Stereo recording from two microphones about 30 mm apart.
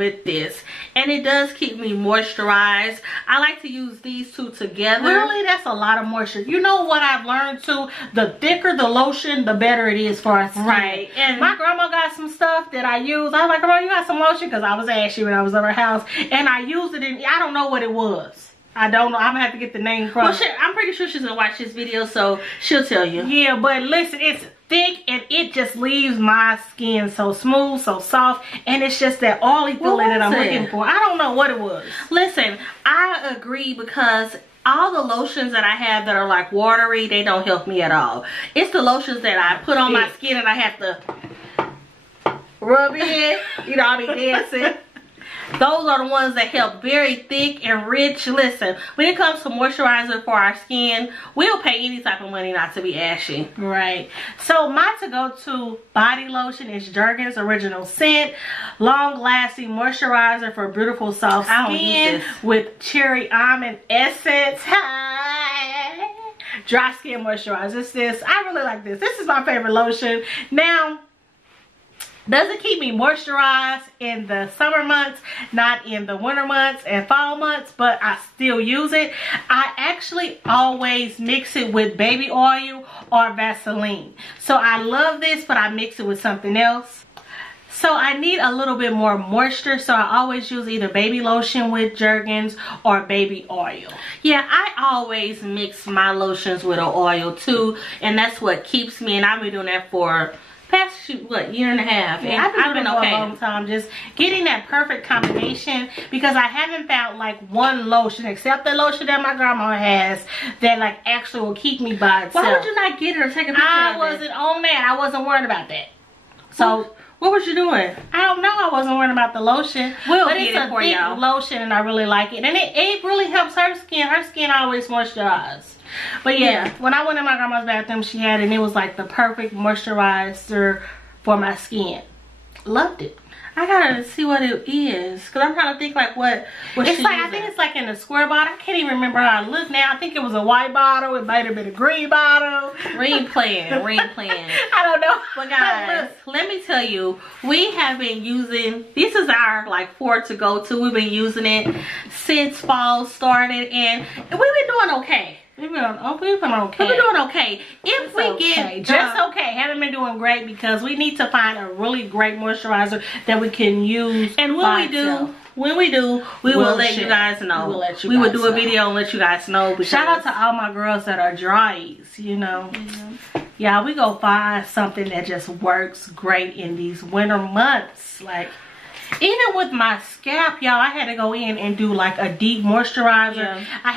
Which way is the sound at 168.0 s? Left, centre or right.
Centre.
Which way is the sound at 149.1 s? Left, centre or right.
Centre.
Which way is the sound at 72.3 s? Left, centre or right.
Centre.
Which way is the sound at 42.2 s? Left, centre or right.
Centre.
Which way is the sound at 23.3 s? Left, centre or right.
Centre.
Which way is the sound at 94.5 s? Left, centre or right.
Right.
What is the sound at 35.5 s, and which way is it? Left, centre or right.
A woman's voice, centre.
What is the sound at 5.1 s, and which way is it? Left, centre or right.
Speech, centre.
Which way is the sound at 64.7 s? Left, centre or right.
Centre.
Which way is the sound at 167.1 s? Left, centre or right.
Centre.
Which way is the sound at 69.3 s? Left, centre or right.
Centre.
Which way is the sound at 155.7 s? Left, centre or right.
Centre.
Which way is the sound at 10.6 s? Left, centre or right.
Centre.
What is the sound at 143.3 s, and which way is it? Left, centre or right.
Speech, centre.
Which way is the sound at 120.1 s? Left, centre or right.
Centre.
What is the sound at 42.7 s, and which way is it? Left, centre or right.
A woman's voice, centre.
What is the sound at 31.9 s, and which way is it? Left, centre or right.
A woman's voice, centre.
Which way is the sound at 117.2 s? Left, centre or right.
Centre.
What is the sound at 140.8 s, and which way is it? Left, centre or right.
Speech, centre.